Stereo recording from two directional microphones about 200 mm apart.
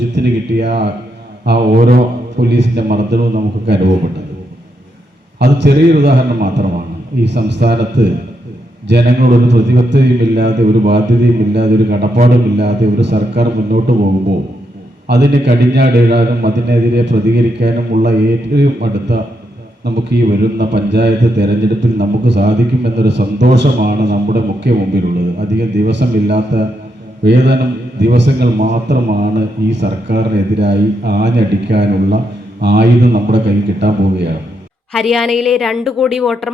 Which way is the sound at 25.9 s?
60° right (ahead or behind).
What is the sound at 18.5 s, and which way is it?
A man's voice, 55° right (ahead or behind).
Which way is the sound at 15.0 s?
55° right (ahead or behind).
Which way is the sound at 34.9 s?
Centre (ahead or behind).